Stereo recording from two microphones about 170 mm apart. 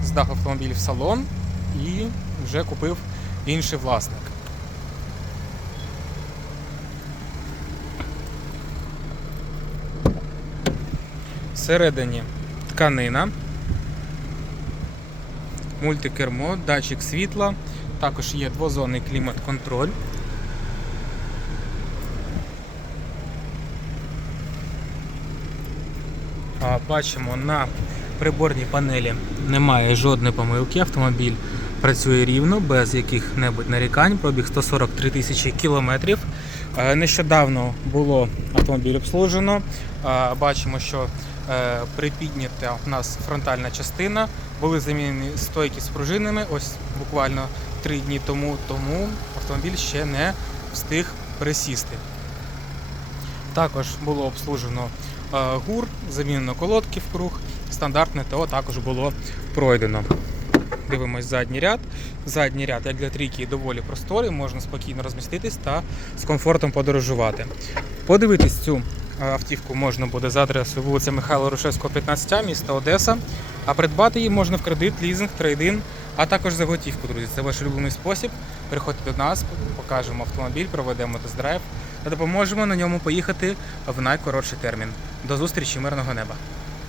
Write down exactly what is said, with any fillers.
здав автомобіль в салон і вже купив інший власник. Всередині тканина, мультикермо, датчик світла, також є двозонний клімат-контроль. Бачимо, на приборній панелі немає жодної помилки, автомобіль працює рівно, без яких-небудь нарікань, пробіг сто сорок три тисячі кілометрів. Нещодавно було автомобіль обслужено, бачимо, що припіднята у нас фронтальна частина, були замінені стойки з пружинами, ось буквально три дні тому, тому автомобіль ще не встиг присісти. Також було обслужено гур, замінено колодки в круг, стандартне ТО також було пройдено. Дивимось задній ряд. Задній ряд, як для трійки, доволі просторий, можна спокійно розміститись та з комфортом подорожувати. Подивитись цю автівку можна буде за адресою вулиця Михайла Грушевського, п'ятнадцять А, місто Одеса, а придбати її можна в кредит, лізинг, трейд-ін, а також за готівку, друзі. Це ваш улюблений спосіб. Приходьте до нас, покажемо автомобіль, проведемо тест-драйв та допоможемо на ньому поїхати в найкоротший термін. До зустрічі, мирного неба!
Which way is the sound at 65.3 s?
5° right (ahead or behind).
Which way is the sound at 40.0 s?
Centre (ahead or behind).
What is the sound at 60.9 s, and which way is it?
Speech, 5° left (ahead or behind).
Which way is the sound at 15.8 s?
10° left (ahead or behind).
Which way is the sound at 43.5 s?
Centre (ahead or behind).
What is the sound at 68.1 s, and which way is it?
Speech, 25° left (ahead or behind).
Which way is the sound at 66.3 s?
10° left (ahead or behind).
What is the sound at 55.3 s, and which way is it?
Speech, centre (ahead or behind).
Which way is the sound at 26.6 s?
5° left (ahead or behind).